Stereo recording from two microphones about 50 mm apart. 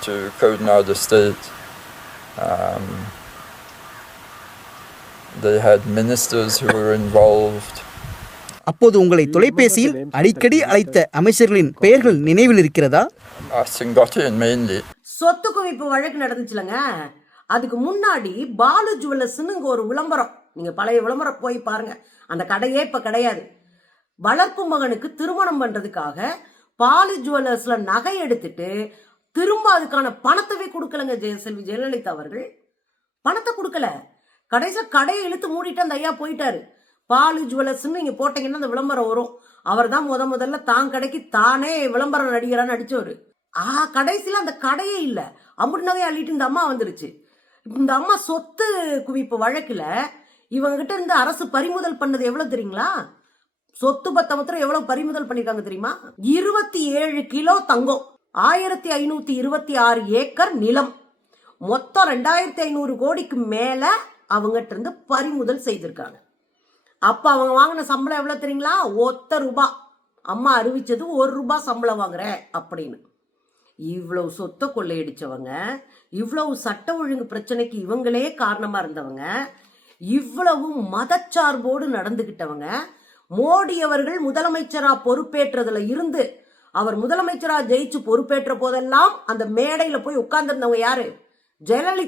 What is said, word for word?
to Coronado State. Um, they had ministers who were involved. அப்போது உங்களை தொலைபேசியில் அடிக்கடி அழைத்த அமைச்சர்களின் பெயர்கள் நினைவில் இருக்கிறதா? சொத்து குவிப்பு வழக்கு நடந்துச்சுலங்க, அதுக்கு முன்னாடி பாலு ஜுவல்லர்ஸ்னு ஒரு விளம்பரம், நீங்க பழைய விளம்பரம் போய் பாருங்க, அந்த கடையே இப்ப கிடையாது. வளர்ப்பு மகனுக்கு திருமணம் பண்றதுக்காக பாலு ஜுவல்லர்ஸ்ல நகை எடுத்துட்டு திரும்ப அதுக்கான பணத்தவே கொடுக்கலங்க ஜெயசெல்வி ஜெயலலிதா அவர்கள். பணத்தை கொடுக்கல, கடைசியில கடையை இழுத்து மூடிட்டு அந்த ஐயா போயிட்டாரு. பாலு ஜுவல்லர்ஸ்ன்னு நீங்க போட்டீங்கன்னா அந்த விளம்பரம் வரும். அவர் தான் முத முதல்ல தான் கடைக்கு தானே விளம்பரம் நடிகரான்னு நடிச்சவரு. ஆஹ் கடைசியில அந்த கடையே இல்ல, அம்புட்டு நகையை அள்ளிட்டு இந்த அம்மா வந்துருச்சு. இந்த அம்மா சொத்து குவிப்பு வழக்குல இவங்க கிட்ட இருந்து அரசு பறிமுதல் பண்ணது எவ்வளவு தெரியுங்களா? சொத்து பத்தமத்திரம் எவ்வளவு பறிமுதல் பண்ணிருக்காங்க தெரியுமா? இருபத்தி ஏழு கிலோ தங்கம், ஆயிரத்தி ஐநூத்தி இருபத்தி ஆறு ஏக்கர் நிலம், மொத்தம் ரெண்டாயிரத்தி ஐநூறு கோடிக்கு மேல அவங்ககிட்ட இருந்து பறிமுதல் செய்திருக்காங்க. அப்ப அவங்க வாங்கின சம்பளம் எவ்வளவு தெரியுங்களா? ஒத்த ரூபா. அம்மா அறிவிச்சது ஒரு ரூபாய் சம்பளம் வாங்குறேன் அப்படின்னு. இவ்வளவு சொத்தை கொள்ளையடிச்சவங்க, இவ்வளவு சட்ட ஒழுங்கு பிரச்சனைக்கு இவங்களே காரணமா இருந்தவங்க, இவ்வளவு மதச்சார்போடு நடந்துகிட்டவங்க, மோடி அவர்கள் முதலமைச்சரா பொறுப்பேற்றதுல இருந்து அவர் முதலமைச்சரா ஜெயிச்சு பொறுப்பேற்ற போதெல்லாம் அந்த மேடையில போய் உட்கார்ந்திருந்தவங்க யாரு? ஜெயலலிதா.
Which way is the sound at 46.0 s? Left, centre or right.
Left.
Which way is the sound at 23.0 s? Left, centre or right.
Left.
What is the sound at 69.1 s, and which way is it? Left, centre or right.
Speech, left.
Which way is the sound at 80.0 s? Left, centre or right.
Left.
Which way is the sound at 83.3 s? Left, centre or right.
Left.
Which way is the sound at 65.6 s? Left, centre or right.
Left.